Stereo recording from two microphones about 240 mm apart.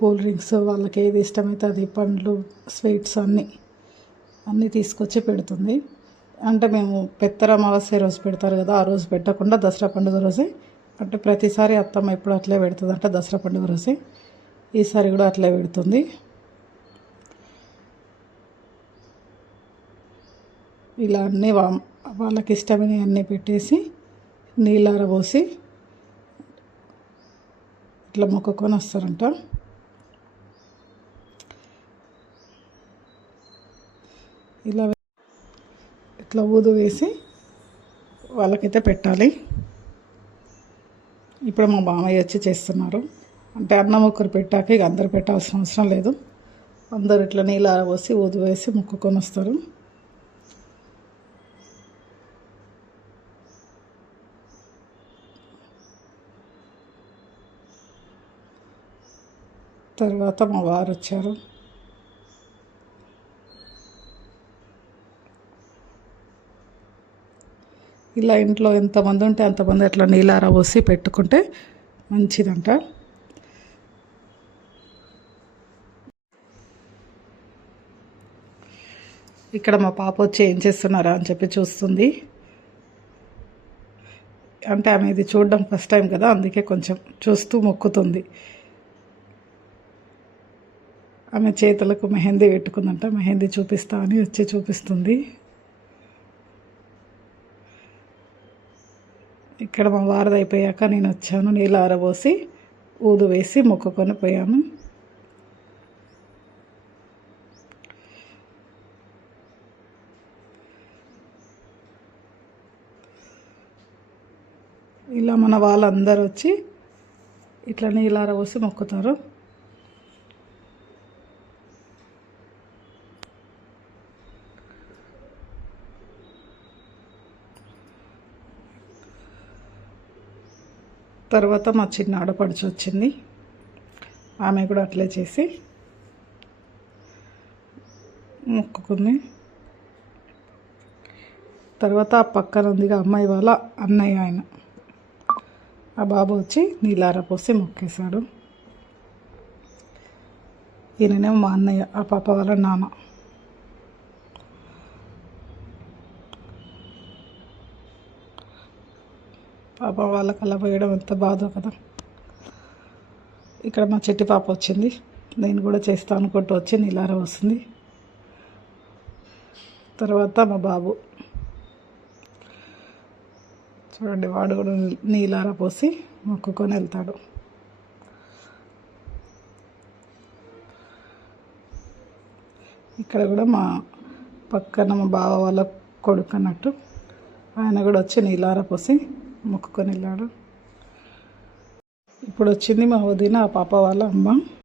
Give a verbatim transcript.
Cool drinks, వాళ్ళకి ఏది ఇష్టమైతే అది, పండ్లు, స్వీట్స్ అన్నీ అన్నీ తీసుకొచ్చి పెడుతుంది. అంటే మేము పెత్తర అమావాస్య రోజు పెడతారు కదా, ఆ రోజు పెట్టకుండా దసరా పండుగ రోజే, అంటే ప్రతిసారి అత్తమ్మ ఎప్పుడు అట్లే పెడుతుంది, అంటే దసరా పండుగ రోజే ఈసారి కూడా అట్లే పెడుతుంది. ఇలా అన్నీ వా వాళ్ళకి ఇష్టమైనవి అన్నీ పెట్టేసి నీళ్ళార పోసి ఇట్లా మొక్కుకొని వస్తారంట. ఇలా ఇట్లా ఊదు వేసి వాళ్ళకైతే పెట్టాలి. ఇప్పుడు మా మామయ్య వచ్చి చేస్తున్నారు. అంటే అన్నం ఒకరు పెట్టాక ఇక అందరు పెట్టాల్సిన అవసరం లేదు, అందరు ఇట్లా నీళ్ళ పోసి ఊదు వేసి మొక్కుకొని వస్తారు. తర్వాత మా వారు వచ్చారు. ఇలా ఇంట్లో ఎంతమంది ఉంటే అంతమంది అట్లా నీళ్ళార పోసి పెట్టుకుంటే మంచిదంట. ఇక్కడ మా పాప వచ్చి ఏం చేస్తున్నారా అని చెప్పి చూస్తుంది. అంటే ఆమె ఇది చూడడం ఫస్ట్ టైం కదా, అందుకే కొంచెం చూస్తూ మొక్కుతుంది. ఆమె చేతులకు మెహందీ పెట్టుకుందంట, మెహందీ చూపిస్తా అని వచ్చి చూపిస్తుంది. ఇక్కడ మా వారది అయిపోయాక నేను వచ్చాను, నీళ్ళు ఆరబోసి ఊదు వేసి మొక్కుకొని పోయాను. ఇలా మన వాళ్ళందరూ వచ్చి ఇట్లా నీళ్ళు ఆరబోసి మొక్కుతారు. తర్వాత మా చిన్న ఆడపడుచు వచ్చింది, ఆమె కూడా అట్లే చేసి మొక్కుకుంది. తర్వాత ఆ పక్కన ఉందిగా అమ్మాయి వాళ్ళ అన్నయ్య, ఆయన ఆ బాబు వచ్చి నీళ్ళార పోసి మొక్కేశాడు. ఈయననేమో మా అన్నయ్య, ఆ పాప వాళ్ళ నాన్న. పాప వాళ్ళకి అలా పోయడం ఎంత బాధో కదా. ఇక్కడ మా చెట్టి పాప వచ్చింది, నేను కూడా చేస్తాను అనుకుంటూ వచ్చి నీళ్ళార వస్తుంది. తర్వాత మా బాబు చూడండి, వాడు కూడా నీళ్ళార పోసి మొక్కుకొని వెళ్తాడు. ఇక్కడ కూడా మా పక్కన మా బావ వాళ్ళ కొడుకు అన్నట్టు, ఆయన కూడా వచ్చి నీళ్ళార పోసి మొక్కుకొని వెళ్ళాడు. ఇప్పుడు వచ్చింది మా వదిన, ఆ పాప వాళ్ళ అమ్మ.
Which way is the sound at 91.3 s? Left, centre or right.
Centre.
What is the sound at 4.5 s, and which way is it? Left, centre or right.
Speech, centre.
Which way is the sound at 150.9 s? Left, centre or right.
Centre.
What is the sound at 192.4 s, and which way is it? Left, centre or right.
Speech, centre.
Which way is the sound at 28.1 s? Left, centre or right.
Right.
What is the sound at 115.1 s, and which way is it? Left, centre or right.
A man's voice, right.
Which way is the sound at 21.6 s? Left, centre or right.
Centre.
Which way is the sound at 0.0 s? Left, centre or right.
Centre.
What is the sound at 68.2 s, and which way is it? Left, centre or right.
Speech, right.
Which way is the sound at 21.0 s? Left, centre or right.
Right.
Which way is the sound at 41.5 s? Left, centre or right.
Right.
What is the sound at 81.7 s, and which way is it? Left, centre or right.
Speech, centre.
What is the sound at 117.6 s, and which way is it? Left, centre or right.
Speech, centre.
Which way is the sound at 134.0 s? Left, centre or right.
Centre.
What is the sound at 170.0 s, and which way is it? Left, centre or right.
Speech, centre.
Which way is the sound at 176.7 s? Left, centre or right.
Centre.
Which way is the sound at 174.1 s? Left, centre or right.
Centre.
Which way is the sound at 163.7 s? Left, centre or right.
Centre.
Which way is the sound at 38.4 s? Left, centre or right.
Right.